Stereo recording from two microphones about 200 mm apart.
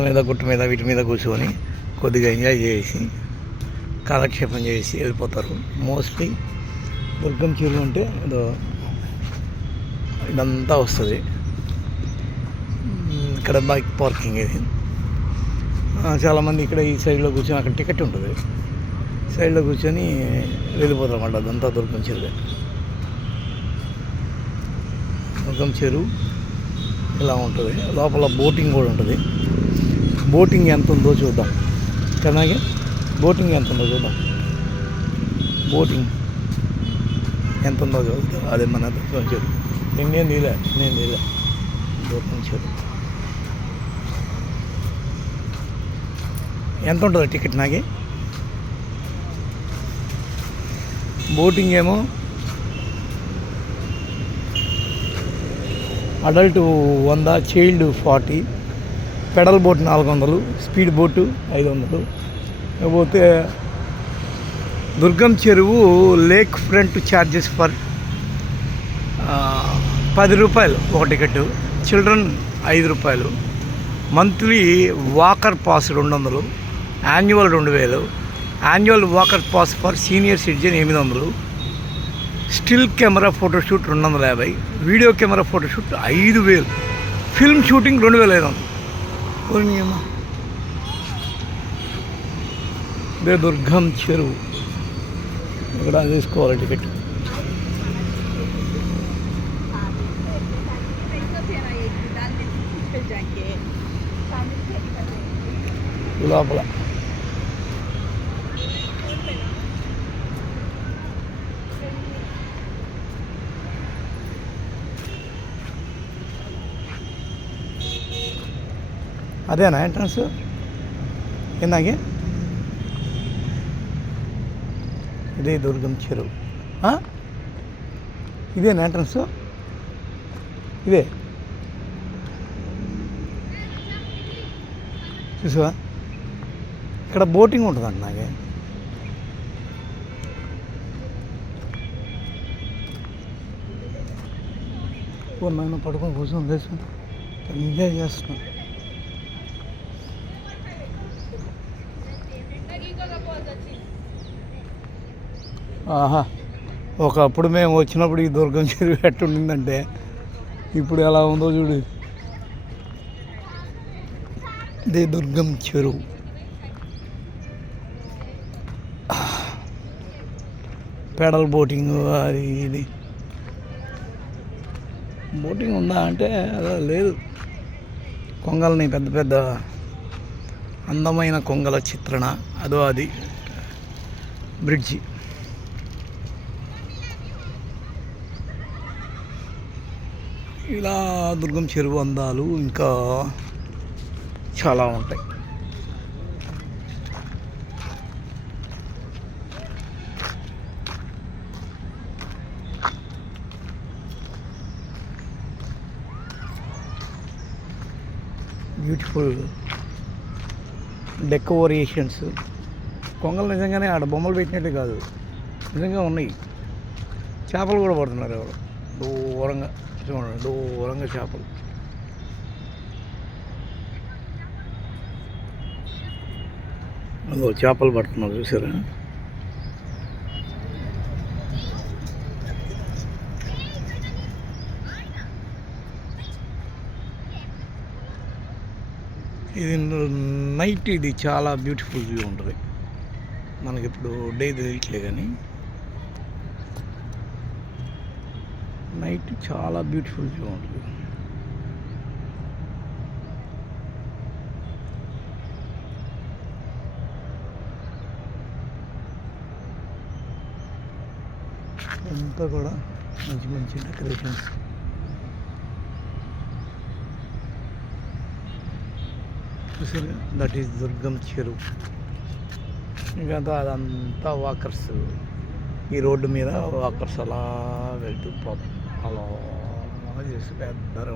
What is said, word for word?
మీద గుట్ట మీద వీటి మీద కూర్చొని కొద్దిగా ఎంజాయ్ చేసి కాలక్షేపం చేసి వెళ్ళిపోతారు. మోస్ట్లీ దుర్గం చీరలు ఉంటే ఏదో ఇదంతా వస్తుంది. ఇక్కడ బైక్ పార్కింగ్ ఇది. చాలామంది ఇక్కడ ఈ సైడ్లో కూర్చొని అక్కడ టికెట్ ఉంటుంది, సైడ్లో కూర్చొని వెళ్ళిపోతారు అన్నమాట. అదంతా దుర్గం చెరువు. దుర్గం చెరువు ఇలా ఉంటుంది. లోపల బోటింగ్ కూడా ఉంటుంది. బోటింగ్ ఎంత ఉందో చూద్దాం. కన్నాగే బోటింగ్ ఎంత ఉందో చూద్దాం. బోటింగ్ ఎంత ఉందో చూద్దాం. అదే మన దుర్గం చెరువు. నేను తీలే నేను తీలే దుర్గం చెరువు ఎంత ఉంటుందో టికెట్ నాకే. బోటింగ్ ఏమో అడల్ట్ వంద, చైల్డ్ ఫార్టీ, పెడల్ బోట్ నాలుగు వందలు, స్పీడ్ బోటు ఐదు వందలు. లేకపోతే దుర్గం చెరువు లేక్ ఫ్రంట్ ఛార్జెస్ ఫర్ పది రూపాయలు ఒక టికెట్, చిల్డ్రన్ ఐదు రూపాయలు, మంత్లీ వాకర్ పాస్ రెండు వందలు, యాన్యువల్ రెండు వేలు, annual walker pass for senior citizen ఎనిమిది వందలు, స్టిల్ కెమెరా ఫోటోషూట్ రెండు వందల యాభై, వీడియో కెమెరా ఫోటోషూట్ ఐదు వేలు, ఫిల్మ్ షూటింగ్ రెండు వేల ఐదు వందలు. ఇదే దుర్గం చెరువు. ఇక్కడ తీసుకోవాలి టికెట్. లోపల అదేనా ఎంట్రన్స్? ఏందాకే ఇదే దుర్గం చెరువు. ఇదేనా ఎంట్రన్స్? ఇదే చూసావా? ఇక్కడ బోటింగ్ ఉంటుందండి నాకే. నేను పడుకొని కూర్చొని లేచి ఎంజాయ్ చేస్తున్నాను. ఆహా, ఒకప్పుడు మేము వచ్చినప్పుడు ఈ దుర్గం చెరువు ఎట్టుండిందంటే ఇప్పుడు ఎలా ఉందో చూడు. ఇదే దుర్గం చెరువు. పెడల్ బోటింగ్ అది ఇది. బోటింగ్ ఉందా అంటే అలా లేదు. కొంగల్ని పెద్ద పెద్ద అందమైన కొంగల చిత్రణ. అదో అది బ్రిడ్జి. ఇలా దుర్గం చెరువు అందాలు ఇంకా చాలా ఉంటాయి. Beautiful decorations. కొంగలు నిజంగానే ఆడ బొమ్మలు పెట్టినట్టే కాదు, నిజంగా ఉన్నాయి. చేపలు కూడా పడుతున్నారు ఎవరు. దూరంగా చూడండి, దూరంగా చేపలు. అదో చేపలు పడుతున్నారు చూసారా. ఇది నైట్ ఇది చాలా బ్యూటిఫుల్ వ్యూ ఉంటుంది. మనకి ఇప్పుడు డే తెలియట్లే కానీ నైట్ చాలా బ్యూటిఫుల్ వ్యూ ఉంటుంది. అంతా కూడా మంచి మంచి డెకరేషన్స్. చూసారు, దట్ ఈస్ దుర్గం చెరువు. ఇంకా అదంతా వాకర్స్. ఈ రోడ్డు మీద వాకర్స్ అలా వెళ్తూ అలా చేసి పెద్ద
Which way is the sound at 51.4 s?
10° left (ahead or behind).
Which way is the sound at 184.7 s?
15° left (ahead or behind).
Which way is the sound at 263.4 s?
10° right (ahead or behind).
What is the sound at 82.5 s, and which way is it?
A man's voice, 10° left (ahead or behind).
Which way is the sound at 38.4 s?
20° left (ahead or behind).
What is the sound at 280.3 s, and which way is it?
Speech, 10° left (ahead or behind).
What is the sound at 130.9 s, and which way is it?
Speech, 30° left (ahead or behind).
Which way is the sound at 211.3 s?
5° right (ahead or behind).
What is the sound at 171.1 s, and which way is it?
Speech, 15° left (ahead or behind).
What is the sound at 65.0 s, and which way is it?
Speech, 20° left (ahead or behind).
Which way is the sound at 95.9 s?
35° left (ahead or behind).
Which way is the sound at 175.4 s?
25° left (ahead or behind).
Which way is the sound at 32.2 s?
25° left (ahead or behind).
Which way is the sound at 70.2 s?
5° left (ahead or behind).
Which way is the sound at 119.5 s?
15° left (ahead or behind).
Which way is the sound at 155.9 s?
20° left (ahead or behind).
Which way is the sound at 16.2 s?
20° left (ahead or behind).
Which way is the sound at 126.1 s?
10° left (ahead or behind).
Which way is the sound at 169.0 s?
20° left (ahead or behind).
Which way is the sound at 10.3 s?
20° left (ahead or behind).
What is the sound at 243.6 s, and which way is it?
Speech, 5° left (ahead or behind).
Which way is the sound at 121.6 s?
20° left (ahead or behind).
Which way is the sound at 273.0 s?
Centre (ahead or behind).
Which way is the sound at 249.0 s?
10° right (ahead or behind).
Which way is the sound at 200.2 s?
15° right (ahead or behind).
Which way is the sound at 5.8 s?
25° left (ahead or behind).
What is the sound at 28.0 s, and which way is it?
Speech, 20° left (ahead or behind).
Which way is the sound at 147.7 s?
15° left (ahead or behind).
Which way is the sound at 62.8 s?
20° left (ahead or behind).